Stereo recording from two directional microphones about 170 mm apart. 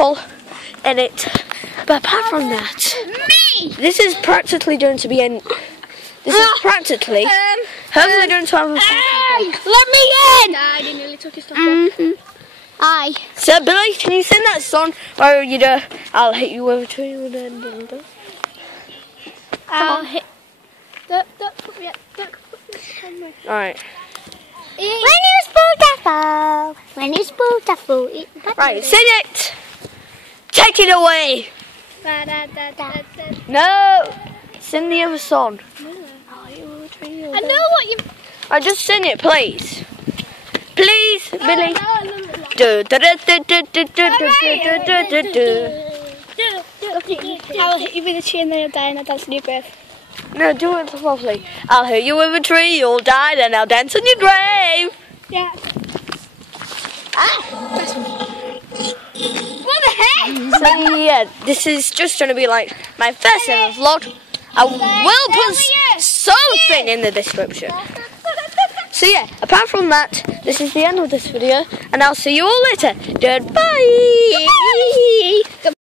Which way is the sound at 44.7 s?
10° left (ahead or behind).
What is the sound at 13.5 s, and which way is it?
Speech, centre (ahead or behind).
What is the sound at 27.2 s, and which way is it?
A woman's voice, 5° left (ahead or behind).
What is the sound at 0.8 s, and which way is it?
Speech, 5° left (ahead or behind).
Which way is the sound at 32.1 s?
55° left (ahead or behind).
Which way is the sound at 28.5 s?
15° right (ahead or behind).